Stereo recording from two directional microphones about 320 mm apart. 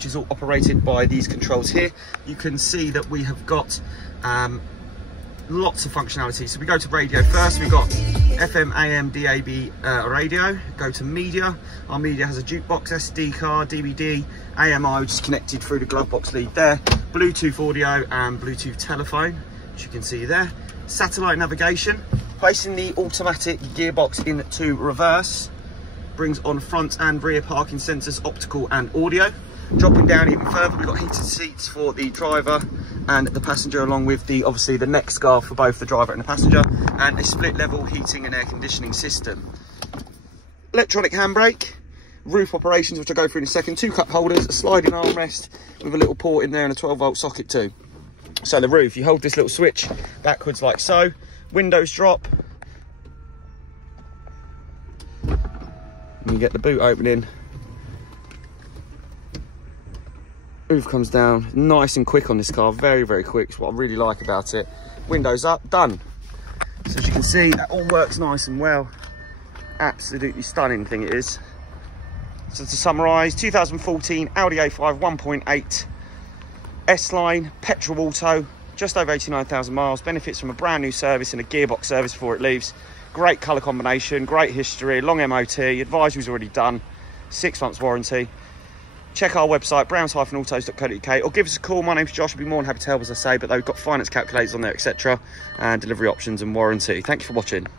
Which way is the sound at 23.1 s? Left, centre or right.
Centre.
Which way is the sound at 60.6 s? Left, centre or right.
Left.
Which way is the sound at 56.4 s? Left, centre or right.
Left.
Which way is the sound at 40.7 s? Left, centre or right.
Centre.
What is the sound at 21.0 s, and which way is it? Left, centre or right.
Speech, centre.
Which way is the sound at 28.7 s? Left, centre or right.
Centre.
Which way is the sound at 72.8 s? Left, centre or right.
Centre.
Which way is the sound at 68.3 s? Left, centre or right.
Right.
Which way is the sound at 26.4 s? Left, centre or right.
Centre.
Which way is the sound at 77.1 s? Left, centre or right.
Centre.